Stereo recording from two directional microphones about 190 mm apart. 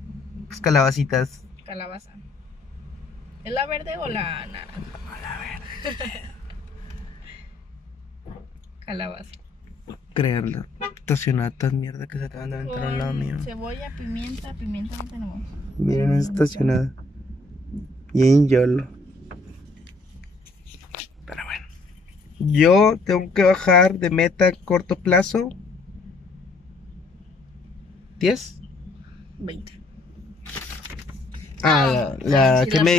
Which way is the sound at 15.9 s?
20° left (ahead or behind).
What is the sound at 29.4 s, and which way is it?
Speech, 25° right (ahead or behind).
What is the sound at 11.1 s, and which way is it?
Speech, 15° left (ahead or behind).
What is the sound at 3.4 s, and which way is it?
Speech, 35° right (ahead or behind).